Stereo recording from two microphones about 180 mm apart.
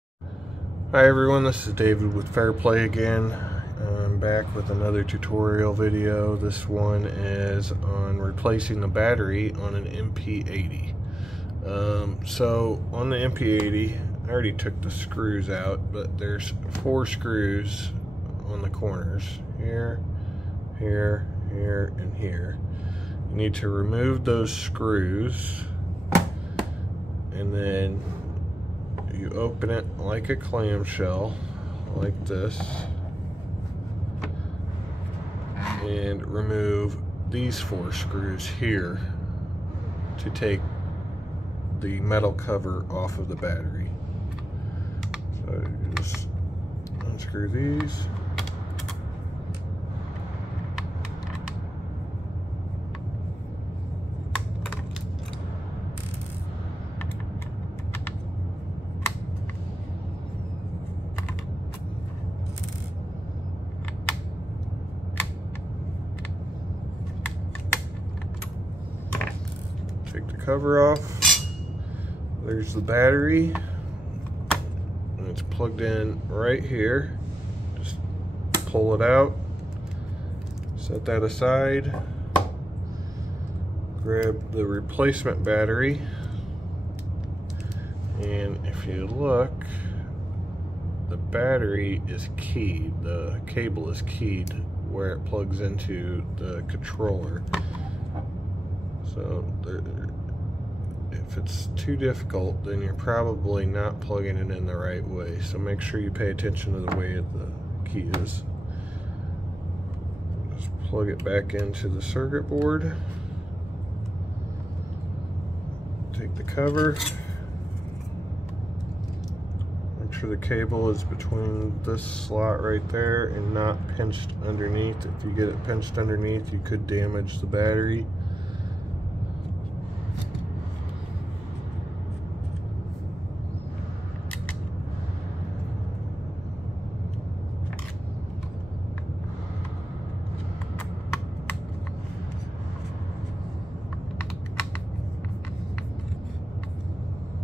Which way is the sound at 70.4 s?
15° right (ahead or behind).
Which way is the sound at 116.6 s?
20° left (ahead or behind).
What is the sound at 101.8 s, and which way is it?
Speech, centre (ahead or behind).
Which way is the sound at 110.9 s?
5° right (ahead or behind).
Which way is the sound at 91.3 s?
10° right (ahead or behind).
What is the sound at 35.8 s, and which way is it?
Speech, centre (ahead or behind).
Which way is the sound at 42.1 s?
15° left (ahead or behind).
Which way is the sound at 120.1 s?
15° left (ahead or behind).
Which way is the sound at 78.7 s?
5° right (ahead or behind).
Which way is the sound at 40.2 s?
Centre (ahead or behind).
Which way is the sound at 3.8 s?
25° left (ahead or behind).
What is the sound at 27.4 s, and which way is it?
Speech, 10° right (ahead or behind).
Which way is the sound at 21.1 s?
15° right (ahead or behind).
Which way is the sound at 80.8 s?
Centre (ahead or behind).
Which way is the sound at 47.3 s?
20° left (ahead or behind).